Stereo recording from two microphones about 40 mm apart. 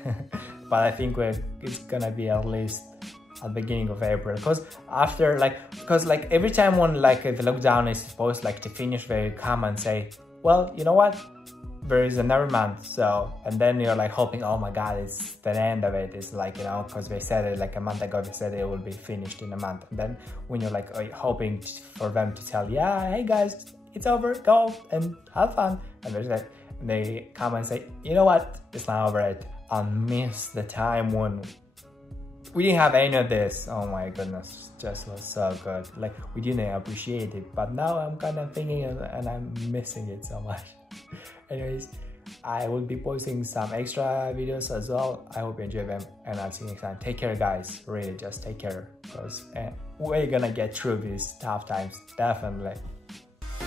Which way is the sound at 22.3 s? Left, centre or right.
Right.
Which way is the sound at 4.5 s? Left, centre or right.
Right.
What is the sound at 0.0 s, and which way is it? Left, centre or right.
Music, right.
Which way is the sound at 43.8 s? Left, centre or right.
Right.